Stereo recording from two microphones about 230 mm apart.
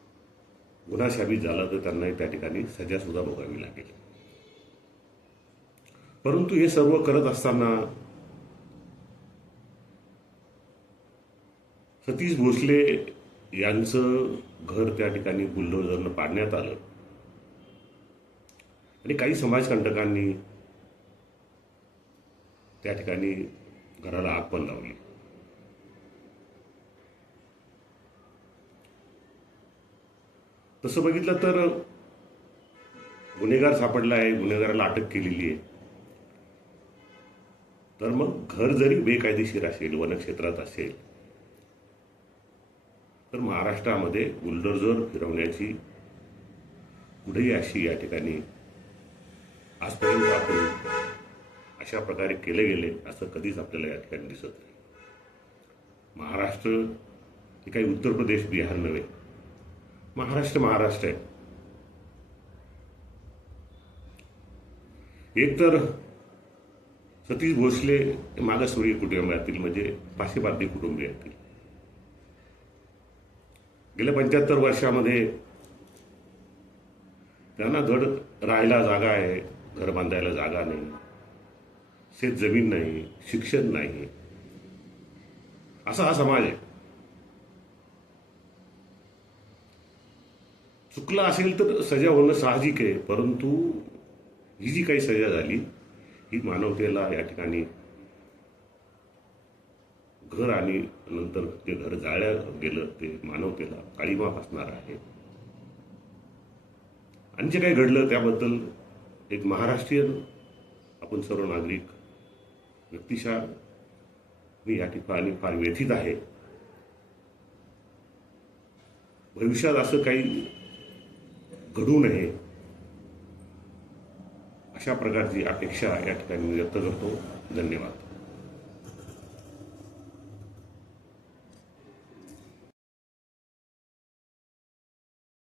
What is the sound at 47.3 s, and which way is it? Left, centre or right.
Speech, centre.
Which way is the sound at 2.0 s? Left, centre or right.
Centre.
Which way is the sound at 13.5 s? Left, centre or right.
Left.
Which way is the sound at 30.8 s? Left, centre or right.
Left.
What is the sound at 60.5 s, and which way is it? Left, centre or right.
Speech, centre.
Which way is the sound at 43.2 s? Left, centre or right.
Left.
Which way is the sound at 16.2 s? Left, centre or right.
Centre.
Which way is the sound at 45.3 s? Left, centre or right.
Centre.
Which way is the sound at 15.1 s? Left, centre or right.
Centre.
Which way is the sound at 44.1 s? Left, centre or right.
Centre.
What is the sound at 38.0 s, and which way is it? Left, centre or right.
Speech, left.